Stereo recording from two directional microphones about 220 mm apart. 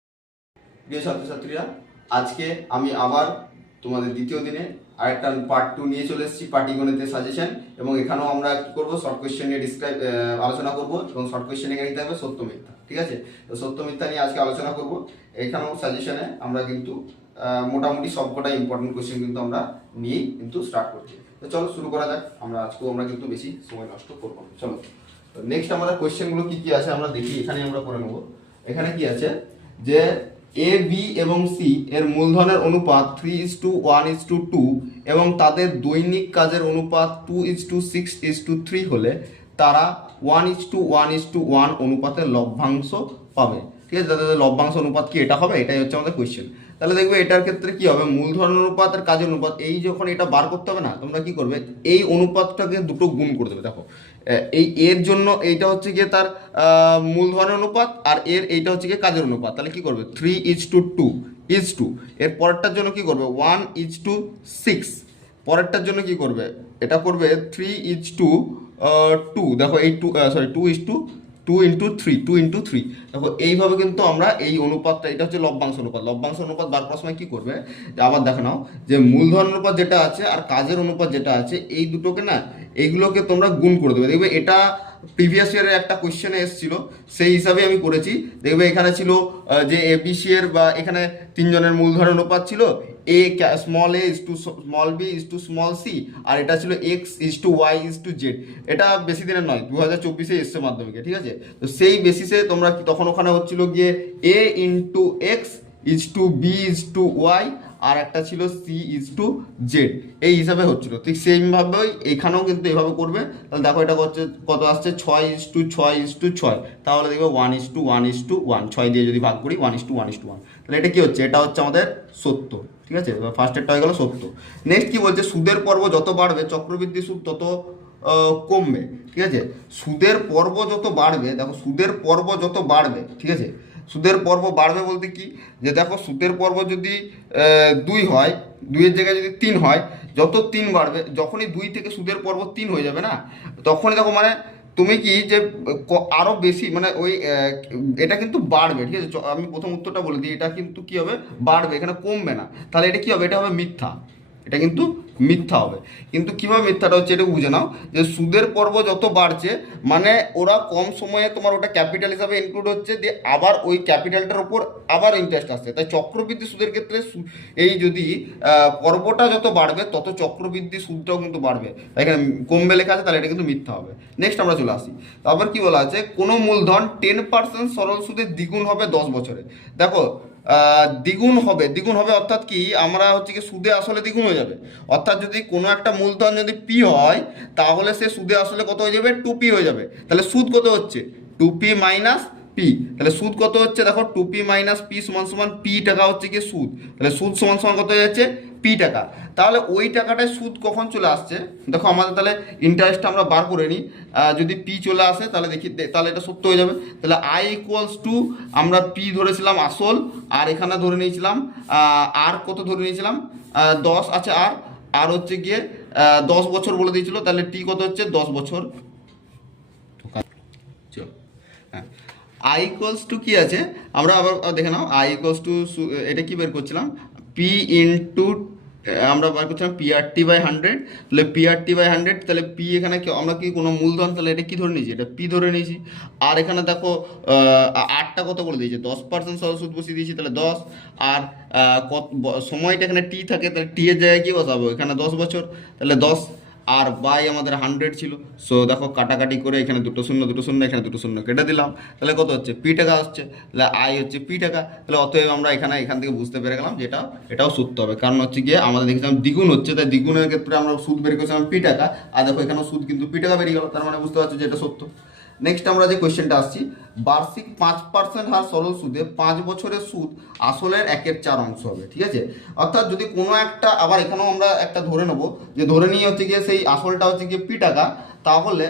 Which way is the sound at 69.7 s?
45° left (ahead or behind).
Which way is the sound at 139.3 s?
50° left (ahead or behind).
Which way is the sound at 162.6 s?
45° left (ahead or behind).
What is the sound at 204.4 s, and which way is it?
A man's voice, 50° left (ahead or behind).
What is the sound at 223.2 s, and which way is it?
A man's voice, 50° left (ahead or behind).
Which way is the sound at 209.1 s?
50° left (ahead or behind).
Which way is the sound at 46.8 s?
40° left (ahead or behind).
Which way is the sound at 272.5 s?
40° left (ahead or behind).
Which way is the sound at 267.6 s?
40° left (ahead or behind).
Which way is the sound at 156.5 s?
50° left (ahead or behind).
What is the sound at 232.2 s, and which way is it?
A man's voice, 40° left (ahead or behind).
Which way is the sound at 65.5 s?
45° left (ahead or behind).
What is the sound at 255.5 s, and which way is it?
A man's voice, 55° left (ahead or behind).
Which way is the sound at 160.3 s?
55° left (ahead or behind).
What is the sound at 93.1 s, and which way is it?
Speech, 50° left (ahead or behind).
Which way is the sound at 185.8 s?
60° left (ahead or behind).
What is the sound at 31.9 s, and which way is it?
A man's voice, 35° left (ahead or behind).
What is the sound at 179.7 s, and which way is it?
Speech, 55° left (ahead or behind).